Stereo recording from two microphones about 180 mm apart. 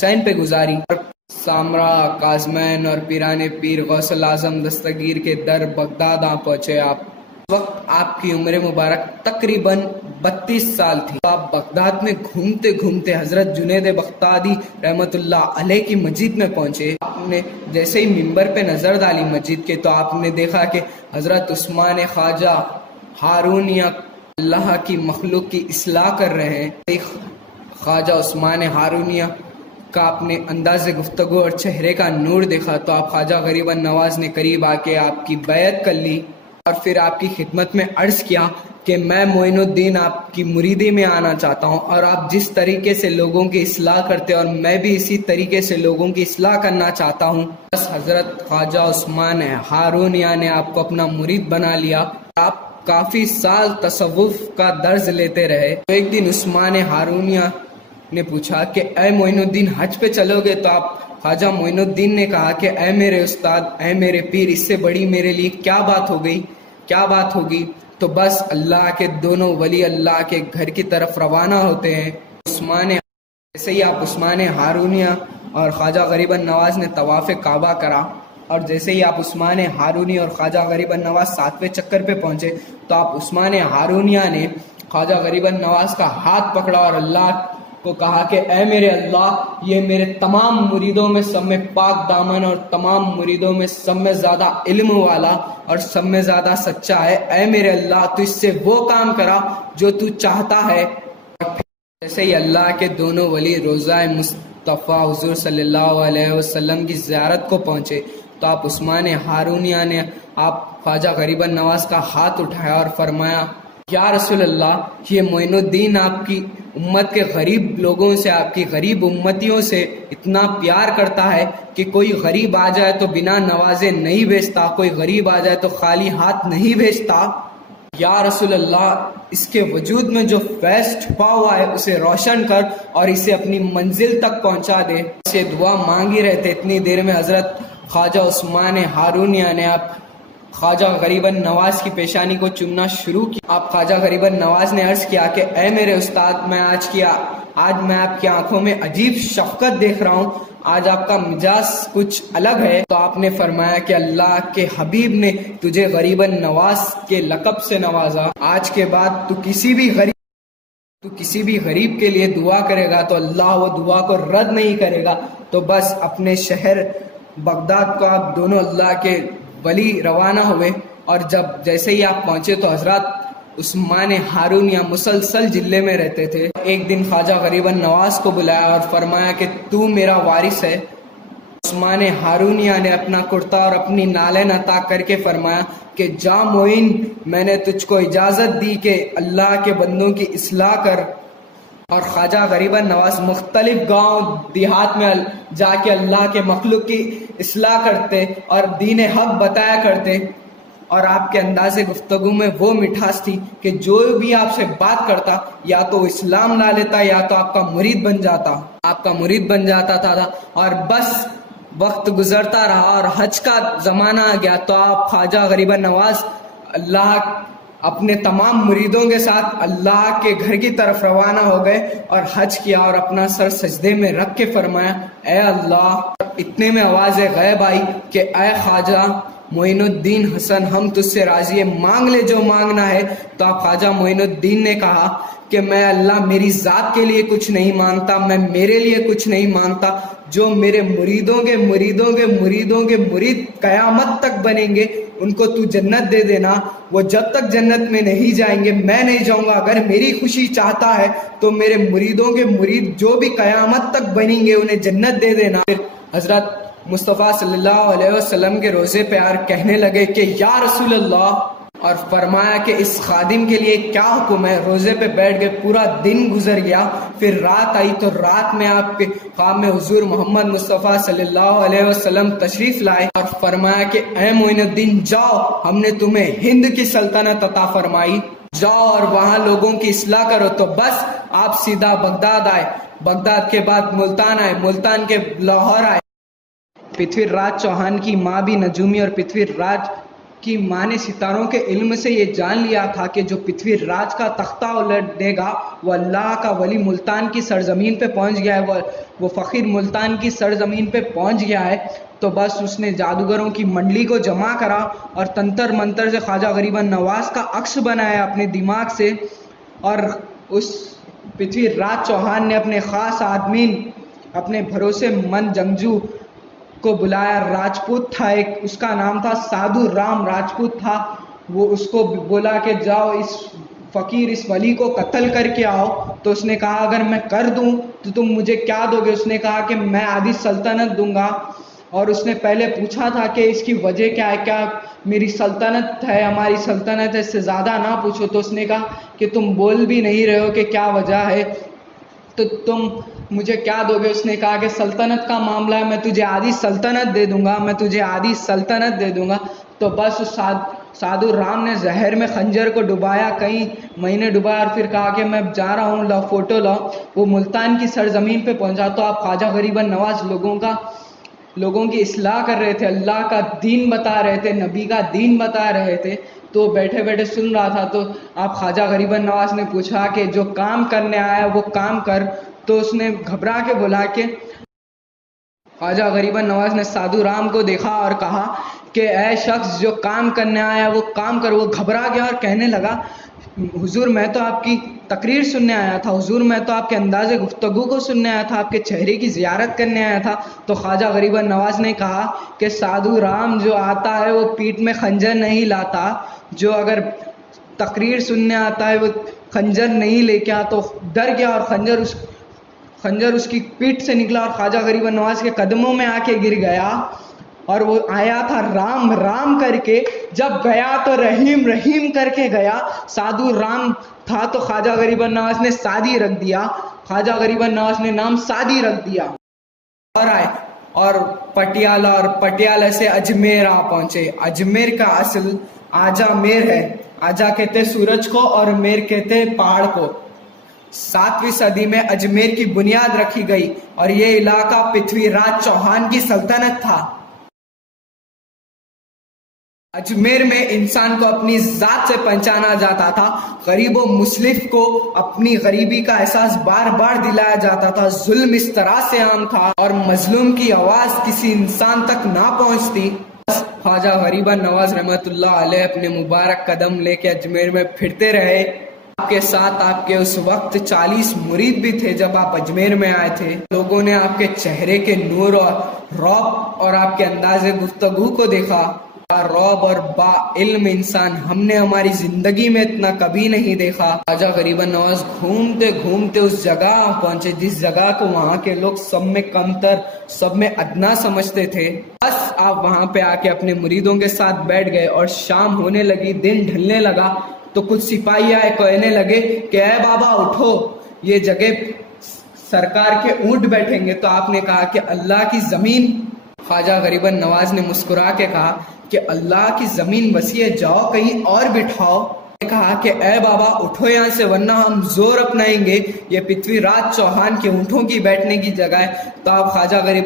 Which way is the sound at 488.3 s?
60° left (ahead or behind).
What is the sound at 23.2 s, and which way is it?
A man's voice, 50° left (ahead or behind).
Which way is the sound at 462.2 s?
65° left (ahead or behind).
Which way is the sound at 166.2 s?
60° left (ahead or behind).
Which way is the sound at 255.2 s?
50° left (ahead or behind).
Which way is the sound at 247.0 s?
55° left (ahead or behind).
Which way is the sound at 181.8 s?
45° left (ahead or behind).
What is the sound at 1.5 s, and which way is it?
Mantra, 50° left (ahead or behind).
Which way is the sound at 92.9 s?
40° left (ahead or behind).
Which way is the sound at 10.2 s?
55° left (ahead or behind).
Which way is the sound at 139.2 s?
45° left (ahead or behind).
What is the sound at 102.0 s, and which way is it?
Speech, 50° left (ahead or behind).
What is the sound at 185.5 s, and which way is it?
A man's voice, 50° left (ahead or behind).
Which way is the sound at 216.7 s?
55° left (ahead or behind).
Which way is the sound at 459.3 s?
65° left (ahead or behind).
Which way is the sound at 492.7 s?
60° left (ahead or behind).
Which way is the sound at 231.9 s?
55° left (ahead or behind).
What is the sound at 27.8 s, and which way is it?
A man's voice, 55° left (ahead or behind).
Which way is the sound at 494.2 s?
60° left (ahead or behind).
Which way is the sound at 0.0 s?
55° left (ahead or behind).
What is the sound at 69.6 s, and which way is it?
A man's voice, 55° left (ahead or behind).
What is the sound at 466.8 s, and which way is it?
A man's voice, 55° left (ahead or behind).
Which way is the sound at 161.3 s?
50° left (ahead or behind).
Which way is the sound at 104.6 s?
55° left (ahead or behind).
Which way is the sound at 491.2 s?
60° left (ahead or behind).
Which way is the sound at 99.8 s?
55° left (ahead or behind).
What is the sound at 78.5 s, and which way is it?
A man's voice, 45° left (ahead or behind).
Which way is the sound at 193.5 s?
50° left (ahead or behind).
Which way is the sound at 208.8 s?
60° left (ahead or behind).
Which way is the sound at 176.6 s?
45° left (ahead or behind).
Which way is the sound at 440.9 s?
55° left (ahead or behind).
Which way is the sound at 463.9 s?
55° left (ahead or behind).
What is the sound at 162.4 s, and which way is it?
A man's voice, 55° left (ahead or behind).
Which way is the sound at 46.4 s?
55° left (ahead or behind).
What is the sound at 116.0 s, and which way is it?
A man's voice, 50° left (ahead or behind).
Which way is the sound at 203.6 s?
45° left (ahead or behind).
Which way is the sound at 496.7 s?
55° left (ahead or behind).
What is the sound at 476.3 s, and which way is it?
A man's voice, 50° left (ahead or behind).